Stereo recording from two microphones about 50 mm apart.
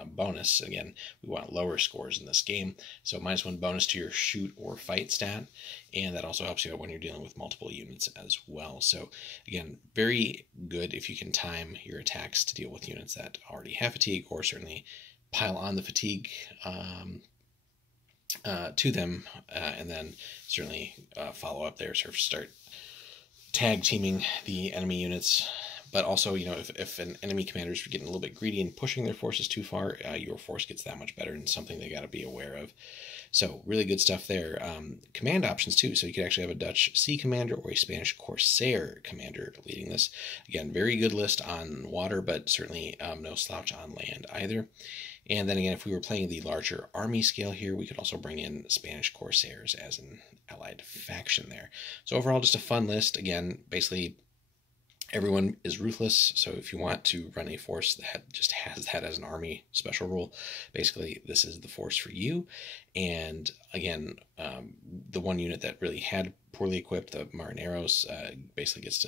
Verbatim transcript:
bonus. Again, we want lower scores in this game. So minus one bonus to your shoot or fight stat. And that also helps you out when you're dealing with multiple units as well. So again, very good if you can time your attacks to deal with units that already have fatigue, or certainly pile on the fatigue um, uh, to them, uh, and then certainly uh, follow up there, sort of start tag teaming the enemy units. But also, you know, if, if an enemy commander is getting a little bit greedy and pushing their forces too far, uh, your force gets that much better, and something they got to be aware of. So really good stuff there. Um, command options too. So you could actually have a Dutch Sea Commander or a Spanish Corsair Commander leading this. Again, very good list on water, but certainly um, no slouch on land either. And then again, if we were playing the larger army scale here, we could also bring in Spanish Corsairs as an allied faction there. So overall, just a fun list. Again, basically everyone is ruthless, so if you want to run a force that just has that as an army special rule, basically this is the force for you. And again, um, the one unit that really had poorly equipped, the Marineros, uh, basically gets to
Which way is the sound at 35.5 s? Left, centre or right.
Right.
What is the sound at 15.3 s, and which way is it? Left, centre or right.
Speech, right.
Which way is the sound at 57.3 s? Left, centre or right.
Centre.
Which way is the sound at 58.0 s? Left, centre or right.
Right.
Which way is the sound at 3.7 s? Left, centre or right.
Centre.